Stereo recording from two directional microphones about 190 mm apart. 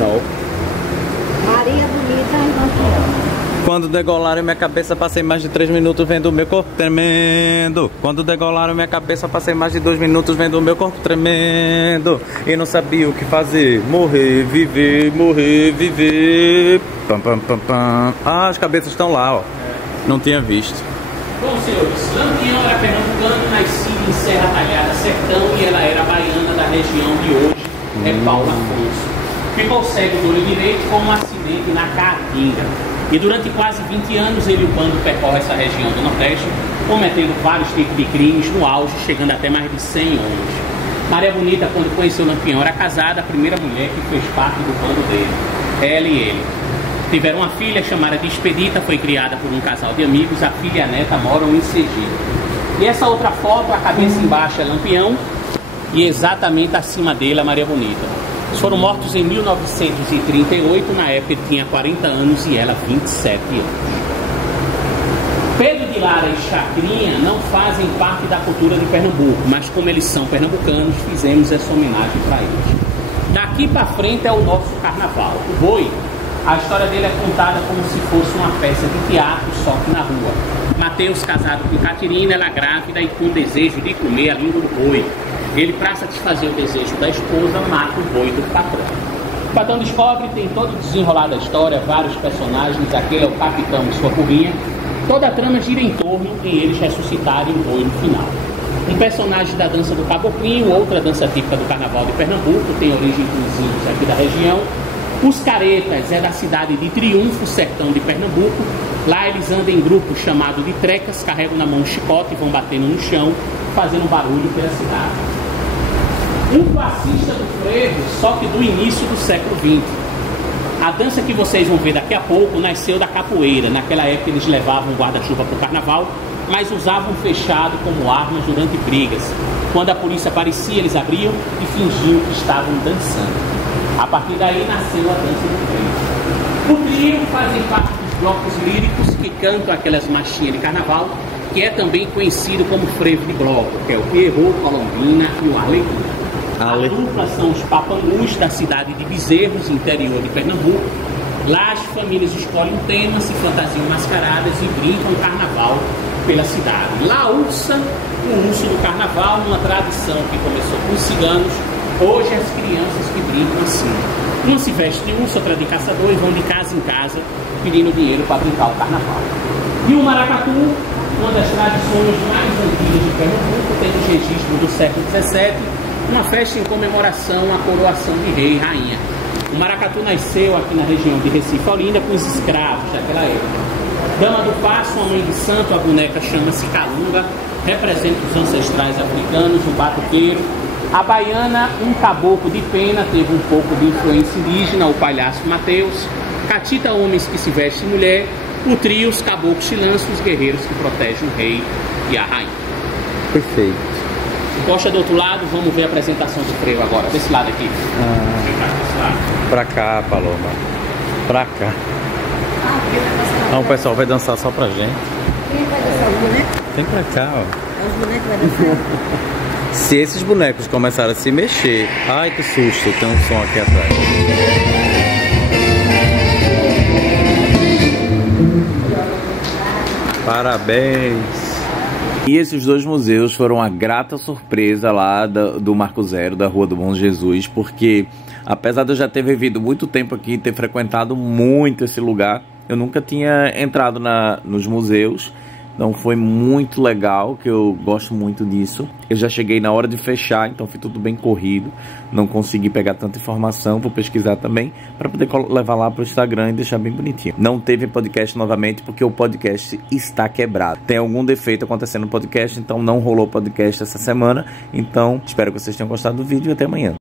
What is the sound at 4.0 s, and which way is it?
Speech, 25° left (ahead or behind).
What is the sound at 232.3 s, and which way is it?
Speech, 10° left (ahead or behind).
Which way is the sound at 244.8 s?
10° left (ahead or behind).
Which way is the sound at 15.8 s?
Centre (ahead or behind).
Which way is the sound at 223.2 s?
15° left (ahead or behind).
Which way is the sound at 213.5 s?
Centre (ahead or behind).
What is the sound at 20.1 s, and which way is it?
Speech, 25° left (ahead or behind).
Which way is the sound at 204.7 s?
40° right (ahead or behind).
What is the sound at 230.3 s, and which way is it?
Speech, centre (ahead or behind).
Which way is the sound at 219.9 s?
15° left (ahead or behind).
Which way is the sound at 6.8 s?
40° left (ahead or behind).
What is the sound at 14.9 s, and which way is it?
Mantra, centre (ahead or behind).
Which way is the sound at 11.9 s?
15° left (ahead or behind).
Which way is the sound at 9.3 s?
15° left (ahead or behind).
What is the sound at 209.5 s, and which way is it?
Speech, 5° left (ahead or behind).